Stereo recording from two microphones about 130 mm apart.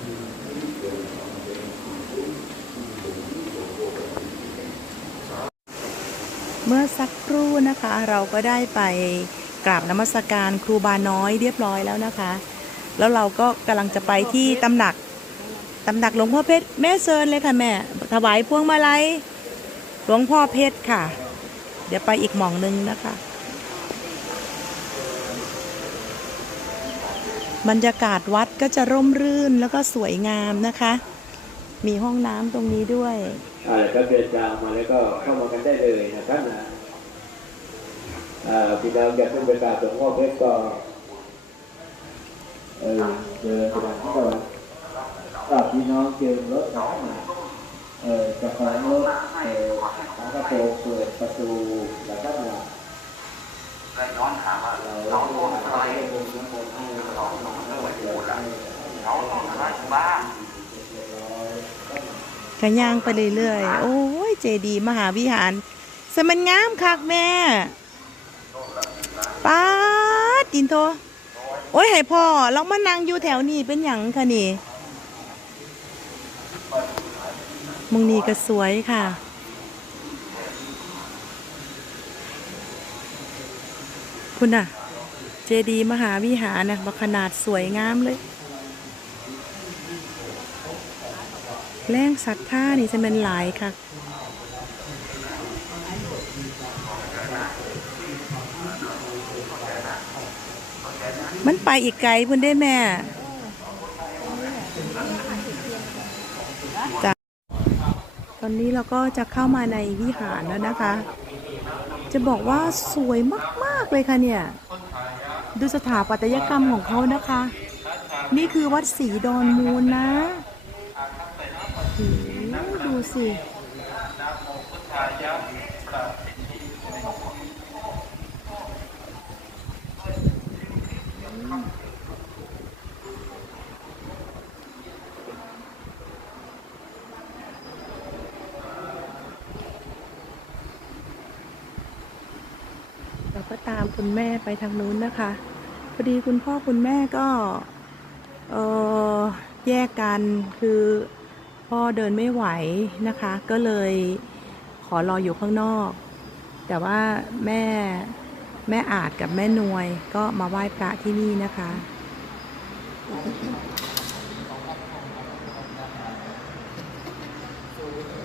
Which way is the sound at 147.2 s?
15° left (ahead or behind).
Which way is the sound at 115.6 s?
5° left (ahead or behind).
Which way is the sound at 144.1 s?
10° left (ahead or behind).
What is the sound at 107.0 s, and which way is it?
Speech, 10° left (ahead or behind).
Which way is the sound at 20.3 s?
10° left (ahead or behind).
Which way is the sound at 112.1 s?
10° right (ahead or behind).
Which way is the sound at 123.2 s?
30° left (ahead or behind).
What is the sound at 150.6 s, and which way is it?
Speech, 15° left (ahead or behind).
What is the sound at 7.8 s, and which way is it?
Speech, 20° left (ahead or behind).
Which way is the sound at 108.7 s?
Centre (ahead or behind).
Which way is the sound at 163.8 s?
25° left (ahead or behind).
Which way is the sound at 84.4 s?
Centre (ahead or behind).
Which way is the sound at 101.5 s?
5° left (ahead or behind).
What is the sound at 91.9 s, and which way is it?
Speech, centre (ahead or behind).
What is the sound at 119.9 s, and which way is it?
Speech, 20° left (ahead or behind).